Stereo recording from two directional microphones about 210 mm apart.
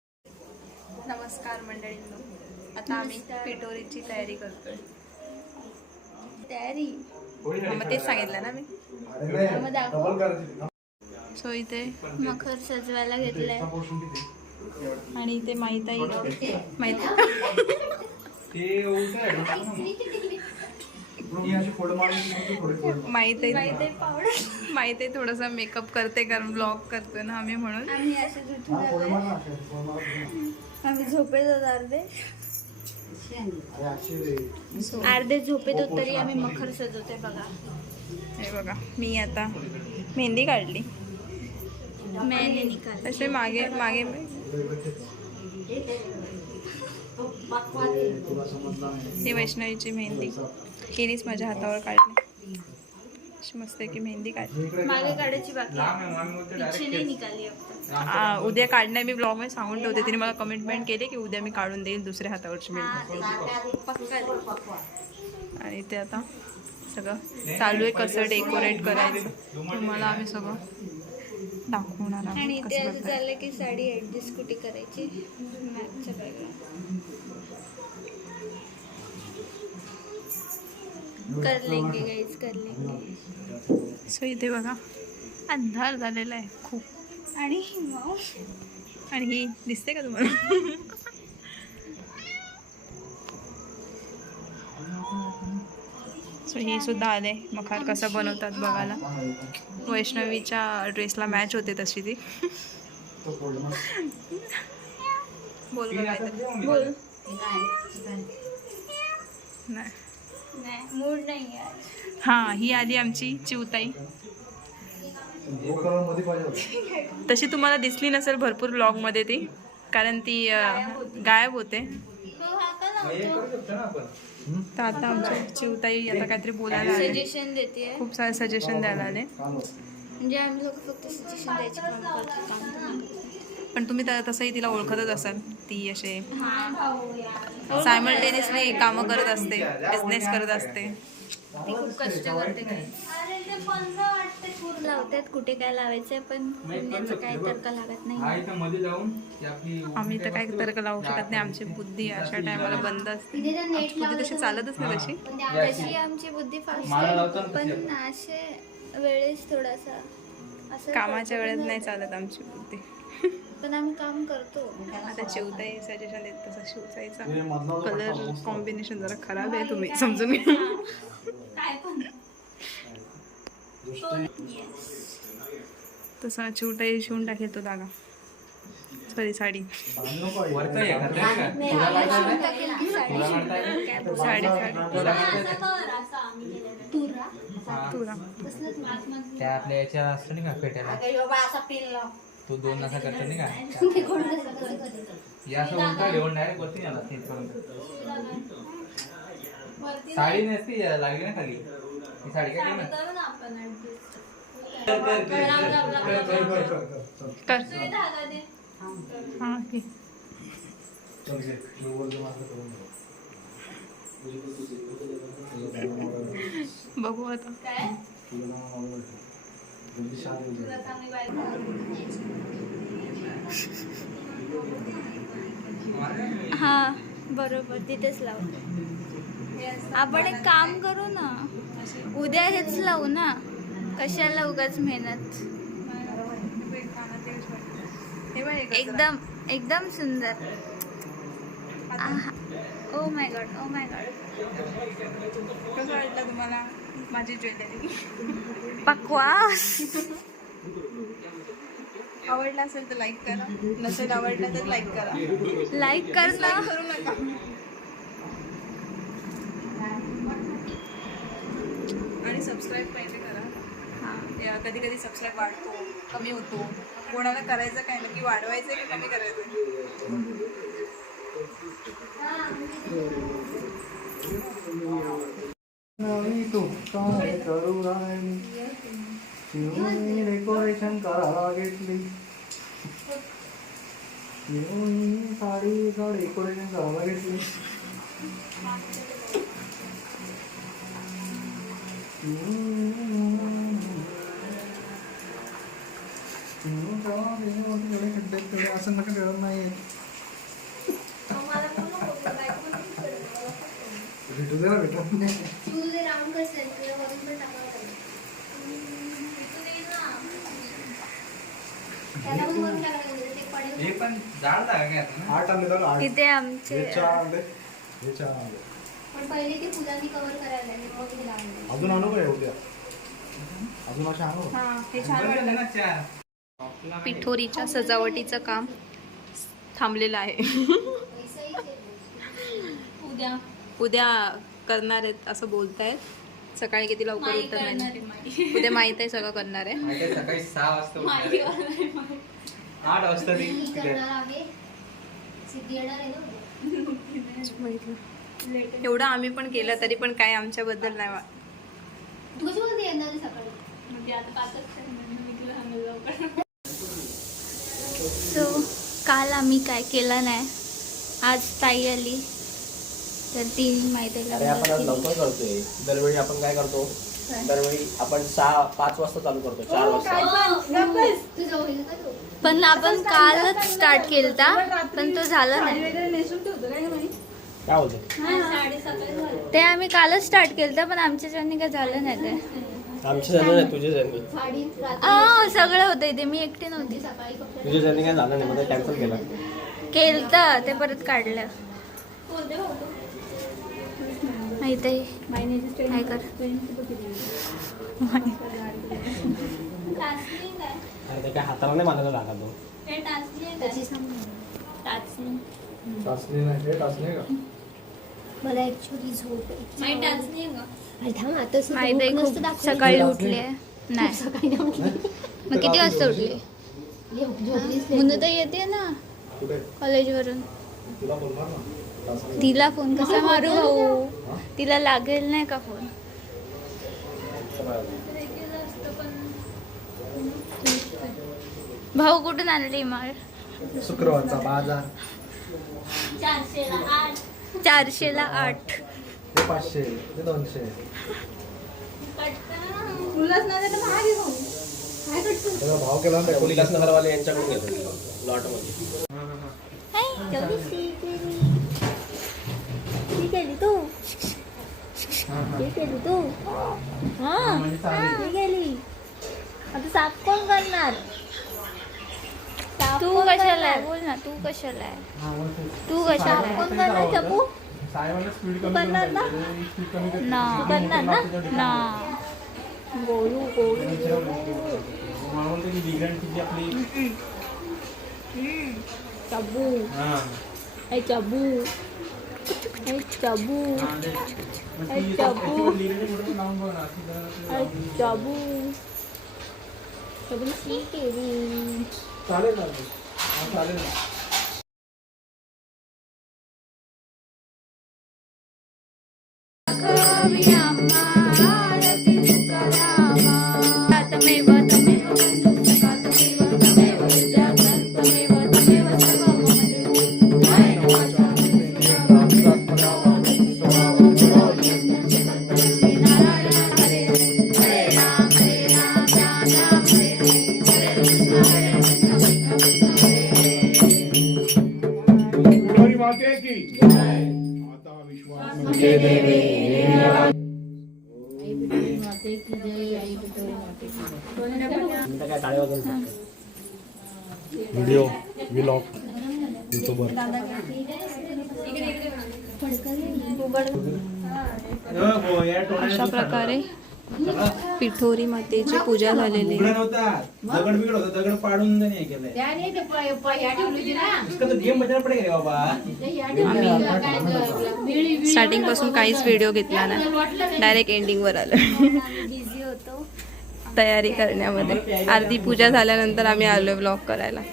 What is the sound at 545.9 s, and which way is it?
A woman's voice, 5° right (ahead or behind).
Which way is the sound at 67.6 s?
5° left (ahead or behind).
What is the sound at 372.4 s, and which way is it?
A woman's voice, 25° left (ahead or behind).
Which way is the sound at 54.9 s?
20° left (ahead or behind).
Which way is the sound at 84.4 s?
10° left (ahead or behind).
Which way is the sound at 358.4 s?
20° left (ahead or behind).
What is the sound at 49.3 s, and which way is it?
A man's voice, 5° left (ahead or behind).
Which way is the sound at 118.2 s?
5° left (ahead or behind).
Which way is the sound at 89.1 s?
5° left (ahead or behind).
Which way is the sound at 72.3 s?
40° left (ahead or behind).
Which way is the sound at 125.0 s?
35° left (ahead or behind).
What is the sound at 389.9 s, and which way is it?
A woman's voice, 15° left (ahead or behind).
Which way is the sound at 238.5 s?
20° left (ahead or behind).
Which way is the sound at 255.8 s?
20° left (ahead or behind).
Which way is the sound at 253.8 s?
20° left (ahead or behind).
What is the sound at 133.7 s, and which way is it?
A woman's voice, centre (ahead or behind).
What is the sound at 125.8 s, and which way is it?
Speech, 20° left (ahead or behind).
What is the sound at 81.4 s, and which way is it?
A woman's voice, 50° left (ahead or behind).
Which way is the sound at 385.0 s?
20° left (ahead or behind).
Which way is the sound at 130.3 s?
45° left (ahead or behind).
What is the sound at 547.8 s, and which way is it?
Speech, 10° right (ahead or behind).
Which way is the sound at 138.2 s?
Centre (ahead or behind).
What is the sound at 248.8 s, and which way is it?
A woman's voice, 15° left (ahead or behind).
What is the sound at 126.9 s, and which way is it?
A woman's voice, 40° left (ahead or behind).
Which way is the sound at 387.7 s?
55° left (ahead or behind).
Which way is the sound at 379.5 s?
15° left (ahead or behind).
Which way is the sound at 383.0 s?
40° left (ahead or behind).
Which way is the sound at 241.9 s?
15° left (ahead or behind).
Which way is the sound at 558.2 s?
5° right (ahead or behind).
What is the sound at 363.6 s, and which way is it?
A woman's voice, 40° left (ahead or behind).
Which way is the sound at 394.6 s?
10° left (ahead or behind).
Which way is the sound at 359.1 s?
20° left (ahead or behind).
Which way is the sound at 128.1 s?
15° left (ahead or behind).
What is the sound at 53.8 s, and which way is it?
A woman's voice, 5° left (ahead or behind).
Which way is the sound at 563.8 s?
10° left (ahead or behind).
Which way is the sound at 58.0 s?
5° left (ahead or behind).